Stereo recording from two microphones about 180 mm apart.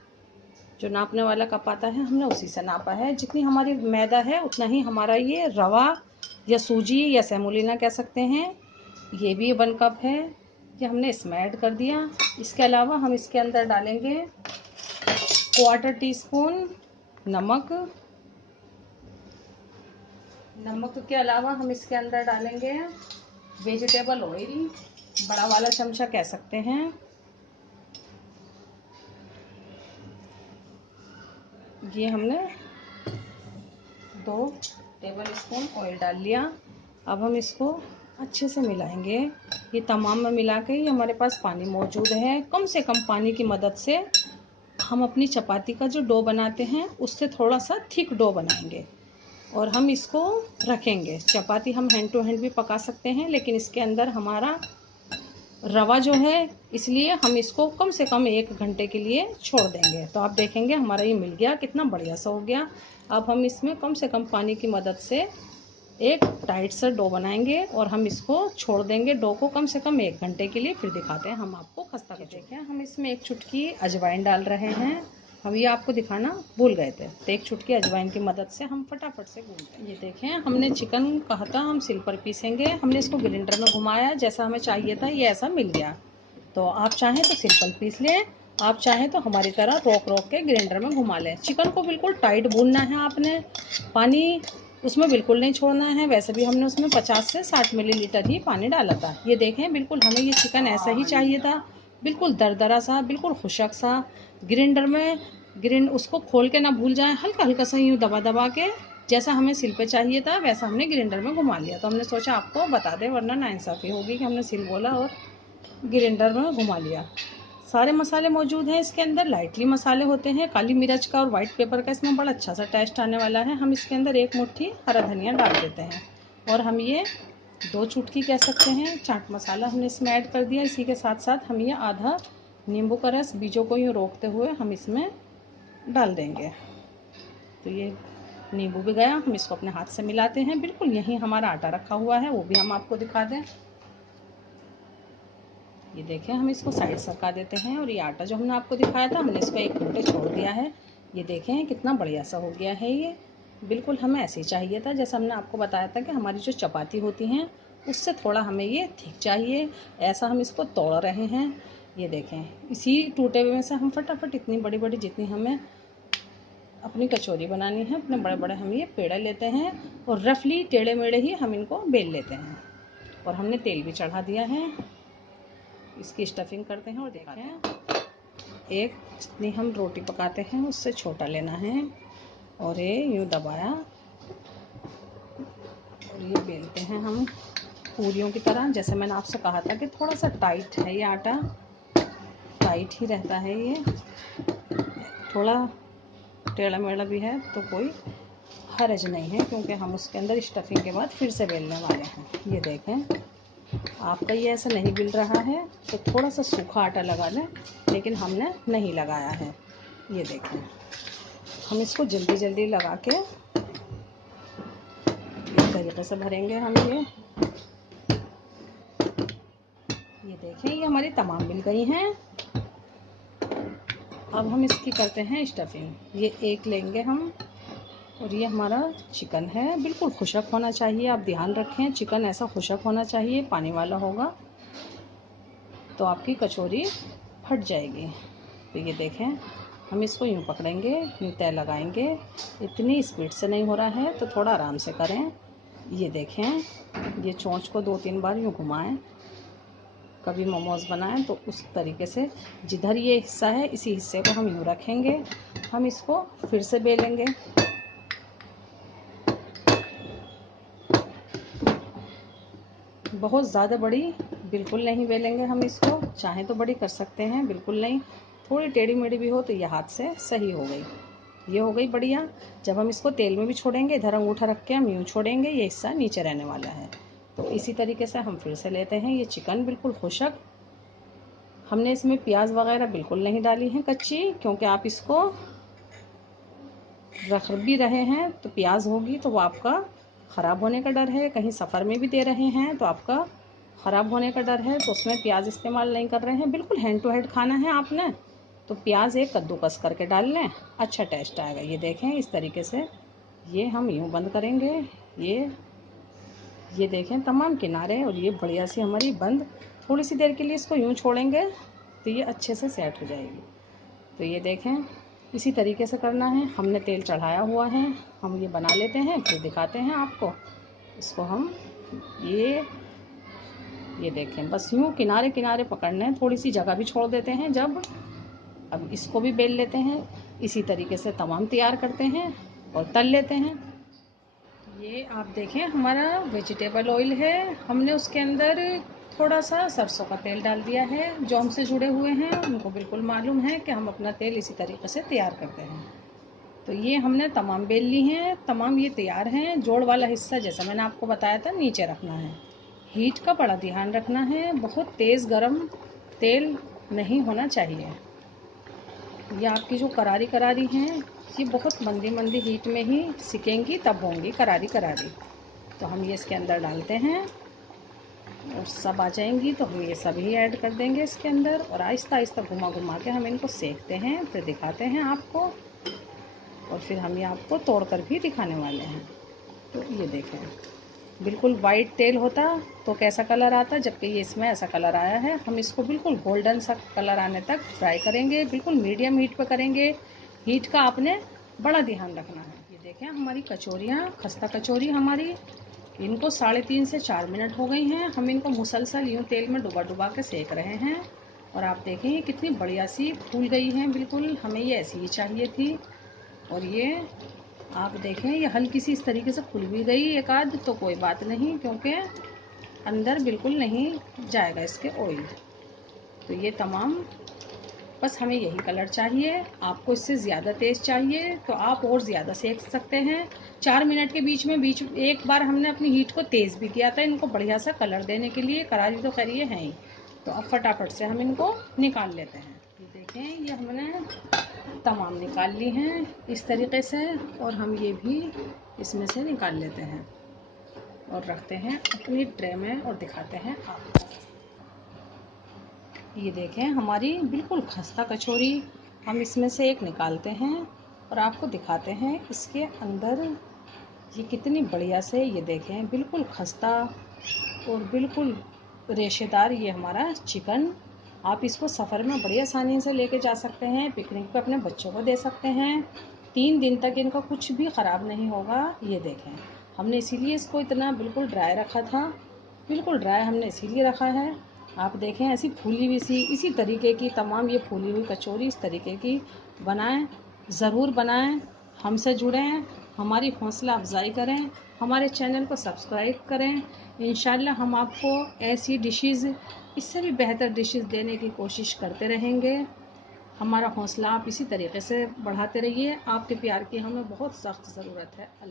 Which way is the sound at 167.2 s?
40° left (ahead or behind).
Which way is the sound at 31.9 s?
45° left (ahead or behind).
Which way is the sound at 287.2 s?
40° left (ahead or behind).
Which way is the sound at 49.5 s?
40° left (ahead or behind).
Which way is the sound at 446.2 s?
35° left (ahead or behind).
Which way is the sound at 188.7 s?
50° left (ahead or behind).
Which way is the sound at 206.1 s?
45° left (ahead or behind).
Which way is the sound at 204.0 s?
45° left (ahead or behind).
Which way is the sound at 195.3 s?
40° left (ahead or behind).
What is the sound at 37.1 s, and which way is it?
Dishes, 40° left (ahead or behind).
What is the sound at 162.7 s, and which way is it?
A woman's voice, 40° left (ahead or behind).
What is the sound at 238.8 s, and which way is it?
Speech, 40° left (ahead or behind).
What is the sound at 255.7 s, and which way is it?
Dishes, 40° left (ahead or behind).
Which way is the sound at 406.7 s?
45° left (ahead or behind).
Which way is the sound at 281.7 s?
40° left (ahead or behind).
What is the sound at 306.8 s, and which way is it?
Speech, 40° left (ahead or behind).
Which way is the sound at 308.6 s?
30° left (ahead or behind).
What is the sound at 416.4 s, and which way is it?
A woman's voice, 45° left (ahead or behind).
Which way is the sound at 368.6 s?
45° left (ahead or behind).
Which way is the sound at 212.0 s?
45° left (ahead or behind).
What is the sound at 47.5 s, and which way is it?
Speech, 40° left (ahead or behind).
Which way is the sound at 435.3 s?
50° left (ahead or behind).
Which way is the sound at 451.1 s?
35° left (ahead or behind).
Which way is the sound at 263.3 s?
40° left (ahead or behind).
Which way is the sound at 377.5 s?
40° left (ahead or behind).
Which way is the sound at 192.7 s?
45° left (ahead or behind).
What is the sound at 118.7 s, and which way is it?
A woman's voice, 40° left (ahead or behind).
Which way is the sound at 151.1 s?
35° left (ahead or behind).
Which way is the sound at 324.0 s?
40° left (ahead or behind).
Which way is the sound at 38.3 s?
40° left (ahead or behind).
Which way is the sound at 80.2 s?
35° left (ahead or behind).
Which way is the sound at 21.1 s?
50° left (ahead or behind).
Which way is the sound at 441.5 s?
45° left (ahead or behind).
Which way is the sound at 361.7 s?
45° left (ahead or behind).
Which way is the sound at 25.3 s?
50° left (ahead or behind).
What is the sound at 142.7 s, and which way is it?
Speech, 45° left (ahead or behind).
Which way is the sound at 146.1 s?
35° left (ahead or behind).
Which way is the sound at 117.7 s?
40° left (ahead or behind).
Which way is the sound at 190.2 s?
40° left (ahead or behind).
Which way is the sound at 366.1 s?
40° left (ahead or behind).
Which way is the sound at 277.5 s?
45° left (ahead or behind).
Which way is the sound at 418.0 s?
45° left (ahead or behind).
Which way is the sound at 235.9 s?
40° left (ahead or behind).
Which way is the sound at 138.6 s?
40° left (ahead or behind).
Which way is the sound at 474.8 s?
35° left (ahead or behind).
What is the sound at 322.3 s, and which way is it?
A woman's voice, 40° left (ahead or behind).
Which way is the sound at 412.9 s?
45° left (ahead or behind).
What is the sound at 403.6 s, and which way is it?
A woman's voice, 45° left (ahead or behind).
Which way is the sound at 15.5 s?
45° left (ahead or behind).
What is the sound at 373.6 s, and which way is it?
Speech, 40° left (ahead or behind).